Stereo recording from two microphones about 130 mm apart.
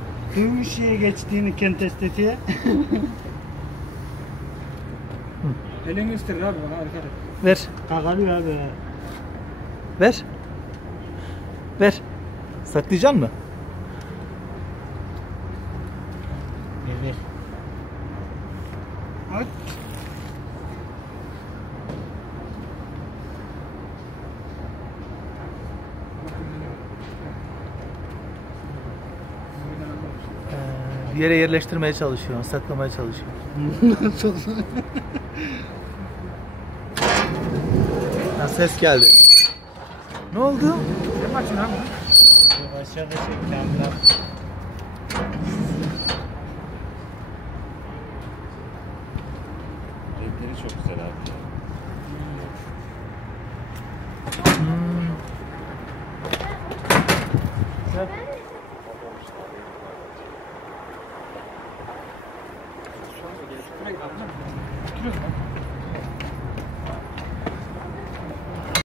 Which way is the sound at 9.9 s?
5° right (ahead or behind).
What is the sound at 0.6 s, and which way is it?
Speech, 85° right.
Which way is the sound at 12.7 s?
10° right (ahead or behind).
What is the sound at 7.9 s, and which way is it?
Speech, 55° right (ahead or behind).